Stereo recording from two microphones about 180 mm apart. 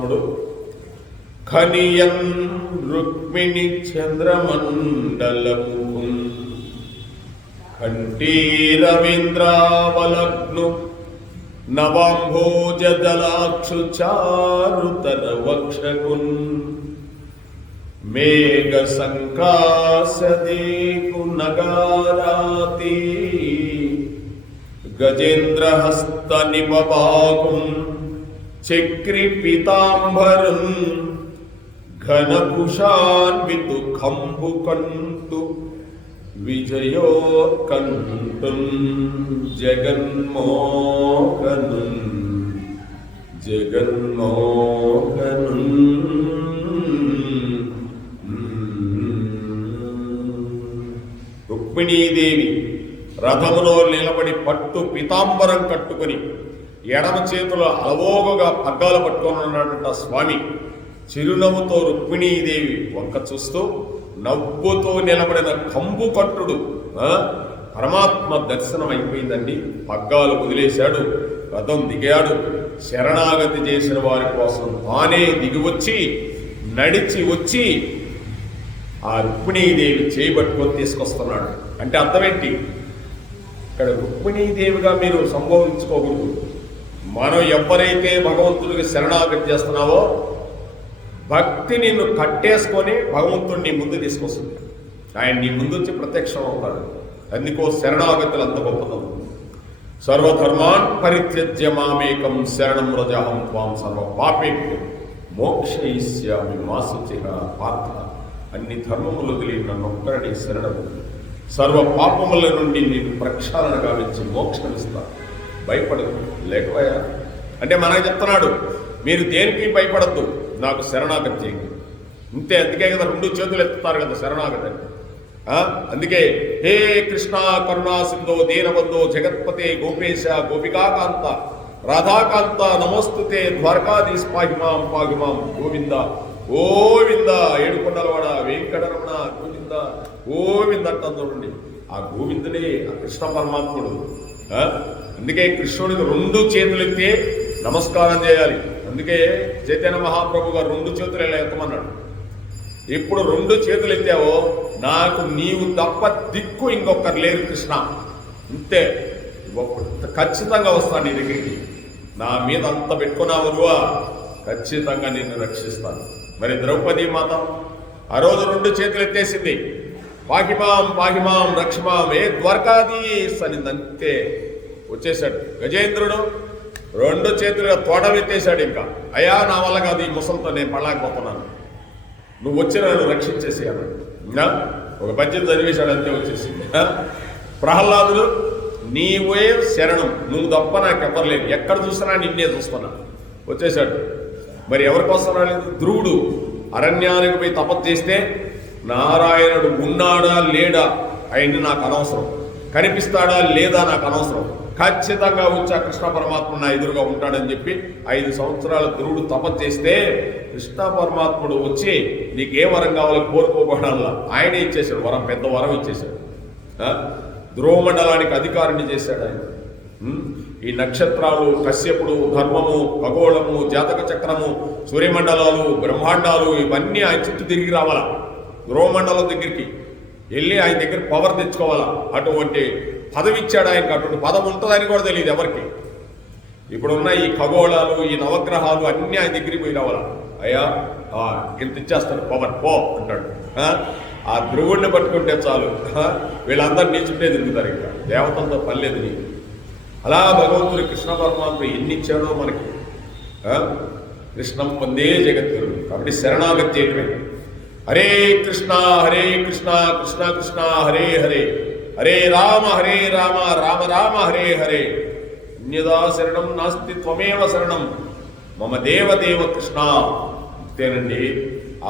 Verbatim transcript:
ఖనియం రుక్మిణి చంద్రమండలపు కంఠీ రవీంద్రావలగ్ను నవాంభోజదలాక్షు చారుతర వక్షకున్ మేఘ సంకాశదేకు నగారాతి గజేంద్రహస్త నిపబాహుం చక్రి పీతాంబరం ఘనపుషాన్వితు కంబుకంటు విజయోత్కంఠం జగన్మోహనం జగన్మోహనం రుక్మిణీదేవి రథములో నిలబడి పట్టు పీతాంబరం కట్టుకుని ఎడమ చేతుల అలవోగగా పగ్గాలు పట్టుకొని ఉన్నాడంట స్వామి. చిరునవ్వుతో రుక్మిణీదేవి వంక చూస్తూ నవ్వుతో నిలబడిన కంబు కట్టుడు పరమాత్మ దర్శనం అయిపోయిందండి. పగ్గాలు వదిలేశాడు, రథం దిగాడు. శరణాగతి చేసిన వారి కోసం తానే దిగివచ్చి నడిచి వచ్చి ఆ రుక్మిణీదేవి చేయబట్టుకొని తీసుకొస్తున్నాడు. అంటే అర్థమేంటి? ఇక్కడ రుక్మిణీదేవిగా మీరు సంబోధించుకోకూడదు. మనం ఎవరైతే భగవంతుడికి శరణాగతి చేస్తున్నావో భక్తి నిన్ను కట్టేసుకొని భగవంతుడిని నీ ముందు తీసుకొస్తుంది. ఆయన నీ ముందు వచ్చి ప్రత్యక్షం అవుతాడు. అందుకో శరణాగతులు అంత గొప్పతనం. సర్వధర్మాన్ పరిత్యజ్య మామేకం శరణం వ్రజాహం త్వాం సర్వ పాపేభ్యో మోక్షయిష్యామి మా శుచిః పార్థ. అన్ని ధర్మములు తెలియ నన్నొక్కడిని శరణము, సర్వ పాపముల నుండి నేను ప్రక్షాళన గావించి మోక్షమిస్తా. భయపడదు లేకపోయా అంటే మనకు చెప్తున్నాడు, మీరు దేనికి భయపడద్దు, నాకు శరణాగతి చేయండి. ఇంతే. అందుకే కదా రెండు చేతులు ఎత్తుతారు కదా శరణాగతి. అందుకే హే కృష్ణ కరుణా సింధో దీనబంధో జగత్పతే గోపేశ గోపికాకాంత రాధాకాంత నమోస్తుతే ద్వారకాధీశ్ పాహిమాం పాహిమాం గోవింద గోవింద ఏడుకొండలవాడ వెంకటరమణ గోవింద గోవింద అంటాం చూడండి. ఆ గోవిందుడే ఆ కృష్ణ పరమాత్ముడు. అందుకే కృష్ణుడికి రెండు చేతులు ఎత్తే నమస్కారం చేయాలి. అందుకే చైతన్య మహాప్రభు గారు రెండు చేతులు ఎలా ఎత్తమన్నాడు. ఇప్పుడు రెండు చేతులు ఎత్తావో నాకు నీవు తప్ప దిక్కు ఇంకొకరు లేరు కృష్ణ. అంతే, ఖచ్చితంగా వస్తాను నీ దగ్గరికి. నా మీద అంత పెట్టుకున్నావురువా ఖచ్చితంగా నిన్ను రక్షిస్తాను. మరి ద్రౌపది మాత ఆ రోజు రెండు చేతులు ఎత్తేసింది. పాహిమాం పాహిమాం రక్షమాం ఏ ద్వారకాధీశ్ అనింది. అంతే, వచ్చేసాడు. గజేంద్రుడు రెండు చేతులుగా తోడవెత్తేశాడు. ఇంకా అయ్యా నా వల్ల కాదు, ఈ ముసలితో నేను పడలేకపోతున్నాను, నువ్వు వచ్చి నన్ను రక్షించేసి అన్నాడు. ఒక పద్యం చదివేశాడు, అంతే వచ్చేసింది. ప్రహ్లాదుడు నీవే శరణం, నువ్వు తప్ప నాకు ఎవ్వరలేదు, ఎక్కడ చూసినా నిన్నే చూస్తున్నా, వచ్చేసాడు. మరి ఎవరి కోసం రాలేదు? ధ్రువుడు అరణ్యానికి పోయి తపస్సు చేస్తే నారాయణుడు ఉన్నాడా లేడా ఆయన్ని నాకు అనవసరం, కనిపిస్తాడా లేదా నాకు అనవసరం, ఖచ్చితంగా వచ్చి ఆ కృష్ణ పరమాత్మ నా ఎదురుగా ఉంటాడని చెప్పి ఐదు సంవత్సరాల ధ్రువుడు తపస్సు చేస్తే కృష్ణ పరమాత్ముడు వచ్చి నీకే వరం కావాలో కోరుకోకుండా ఆయనే ఇచ్చేశాడు. వరం, పెద్ద వరం ఇచ్చేశాడు. ధ్రువమండలానికి అధికారిని చేశాడు ఆయన. ఈ నక్షత్రాలు, కశ్యపుడు, ధర్మము, ఖగోళము, జాతక చక్రము, సూర్యమండలాలు, బ్రహ్మాండాలు ఇవన్నీ ఆయన చుట్టూ తిరిగి రావాలా. ధ్రువమండలం దగ్గరికి వెళ్ళి ఆయన దగ్గర పవర్ తెచ్చుకోవాలా. అటువంటి పదవి ఇచ్చాడు ఆయనకు. అటువంటి పదవి ఉంటుందని కూడా తెలియదు ఎవరికి. ఇప్పుడున్న ఈ ఖగోళాలు, ఈ నవగ్రహాలు అన్నీ ఆయన దగ్గరికి పోయి రావాలా. అయ్యా ఇంత ఇచ్చేస్తాడు పవర్, పో అంటాడు. ఆ ధ్రువుడిని పట్టుకుంటే చాలు, వీళ్ళందరినీ చుట్టే తిరుగుతారు. ఇంకా దేవతలతో పర్లేదు నీకు. అలా భగవంతుడు కృష్ణ పరమాత్మ ఎన్ని ఇచ్చాడో మనకి. కృష్ణం పొందే జగద్గురుడు. కాబట్టి శరణాగతి చేయటమే. హరే కృష్ణ హరే కృష్ణ కృష్ణ కృష్ణ హరే హరే, హరే రామ హరే రామ రామ రామ హరే హరే, అన్యదా శరణం నాస్తి త్వమేవ శరణం మమ దేవదేవ కృష్ణ. అంతేనండి.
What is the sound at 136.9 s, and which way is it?
A man's voice, 5° left (ahead or behind).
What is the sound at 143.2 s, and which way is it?
A man's voice, 5° left (ahead or behind).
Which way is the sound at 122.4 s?
5° left (ahead or behind).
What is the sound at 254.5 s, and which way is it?
Speech, 5° left (ahead or behind).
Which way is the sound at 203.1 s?
5° left (ahead or behind).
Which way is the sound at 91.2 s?
5° left (ahead or behind).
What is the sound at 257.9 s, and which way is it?
A man's voice, 5° left (ahead or behind).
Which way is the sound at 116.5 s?
5° left (ahead or behind).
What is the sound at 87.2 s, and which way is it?
A man's voice, 5° left (ahead or behind).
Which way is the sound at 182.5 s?
5° left (ahead or behind).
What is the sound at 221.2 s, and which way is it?
A man's voice, 5° left (ahead or behind).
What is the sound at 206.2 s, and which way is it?
A man's voice, 5° left (ahead or behind).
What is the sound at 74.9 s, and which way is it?
A man's voice, 5° left (ahead or behind).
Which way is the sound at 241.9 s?
5° left (ahead or behind).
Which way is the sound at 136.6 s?
25° left (ahead or behind).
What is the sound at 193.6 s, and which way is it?
A man's voice, 5° left (ahead or behind).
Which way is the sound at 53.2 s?
5° left (ahead or behind).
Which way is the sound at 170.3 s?
5° left (ahead or behind).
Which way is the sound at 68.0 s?
5° left (ahead or behind).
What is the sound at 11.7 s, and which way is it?
Mantra, 10° left (ahead or behind).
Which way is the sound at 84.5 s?
5° left (ahead or behind).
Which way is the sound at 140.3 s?
5° left (ahead or behind).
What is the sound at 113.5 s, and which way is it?
A man's voice, 5° left (ahead or behind).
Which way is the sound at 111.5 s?
5° left (ahead or behind).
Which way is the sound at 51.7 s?
5° left (ahead or behind).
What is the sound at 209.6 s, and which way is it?
A man's voice, 5° left (ahead or behind).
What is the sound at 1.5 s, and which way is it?
Mantra, 5° left (ahead or behind).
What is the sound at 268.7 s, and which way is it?
A man's voice, 5° left (ahead or behind).